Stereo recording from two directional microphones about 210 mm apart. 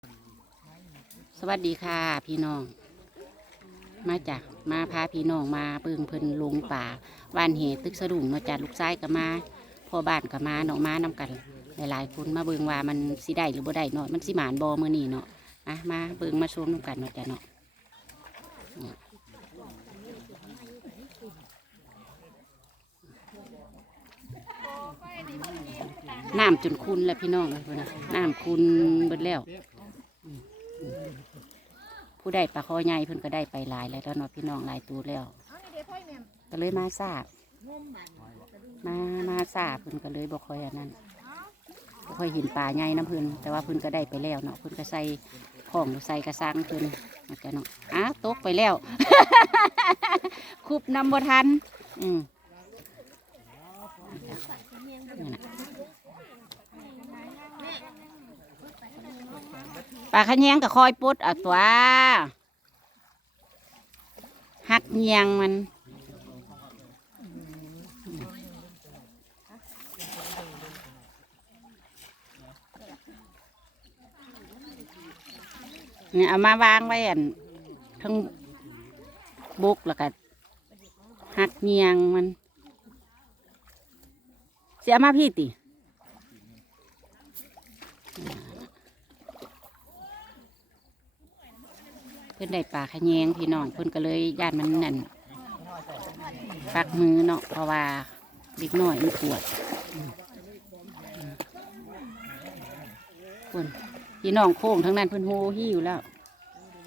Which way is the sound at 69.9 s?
30° left (ahead or behind).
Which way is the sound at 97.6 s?
Centre (ahead or behind).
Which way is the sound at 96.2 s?
15° right (ahead or behind).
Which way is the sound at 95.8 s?
20° right (ahead or behind).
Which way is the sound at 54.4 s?
55° right (ahead or behind).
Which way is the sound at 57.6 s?
55° right (ahead or behind).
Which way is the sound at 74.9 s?
Centre (ahead or behind).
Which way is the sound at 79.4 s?
5° right (ahead or behind).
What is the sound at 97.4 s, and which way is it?
Speech, 10° right (ahead or behind).